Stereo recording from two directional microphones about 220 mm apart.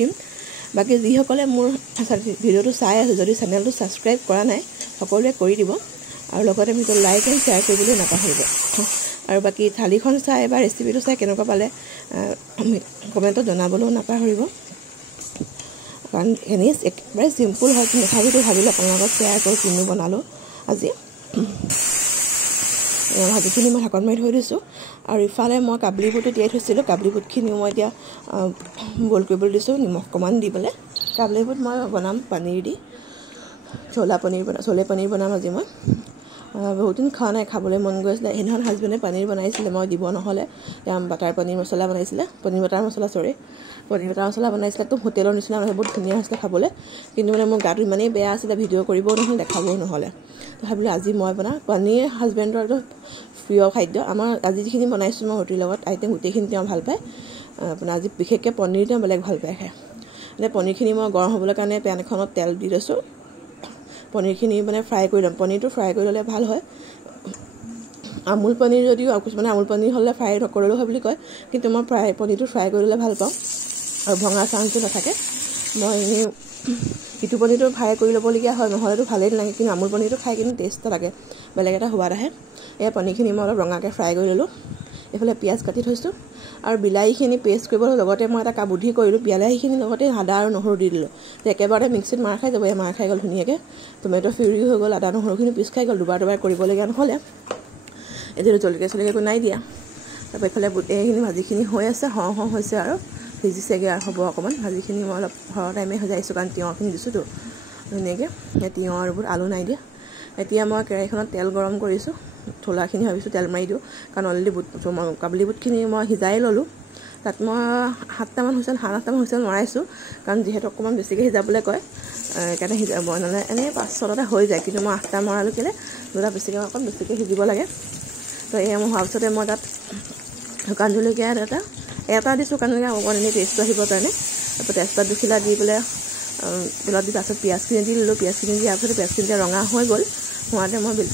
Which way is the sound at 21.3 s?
25° right (ahead or behind).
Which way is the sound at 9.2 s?
40° right (ahead or behind).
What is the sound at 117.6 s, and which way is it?
Speech, 15° right (ahead or behind).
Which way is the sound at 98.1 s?
30° right (ahead or behind).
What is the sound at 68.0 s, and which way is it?
A woman's voice, 15° right (ahead or behind).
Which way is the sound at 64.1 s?
25° right (ahead or behind).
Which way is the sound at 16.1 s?
40° right (ahead or behind).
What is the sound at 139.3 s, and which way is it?
Speech, 15° right (ahead or behind).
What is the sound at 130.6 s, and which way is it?
Speech, 15° right (ahead or behind).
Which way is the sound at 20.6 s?
40° right (ahead or behind).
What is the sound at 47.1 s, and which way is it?
A woman's voice, 25° right (ahead or behind).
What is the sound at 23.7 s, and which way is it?
A woman's voice, 35° right (ahead or behind).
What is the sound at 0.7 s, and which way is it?
Speech, 40° right (ahead or behind).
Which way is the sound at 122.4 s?
10° right (ahead or behind).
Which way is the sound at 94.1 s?
20° right (ahead or behind).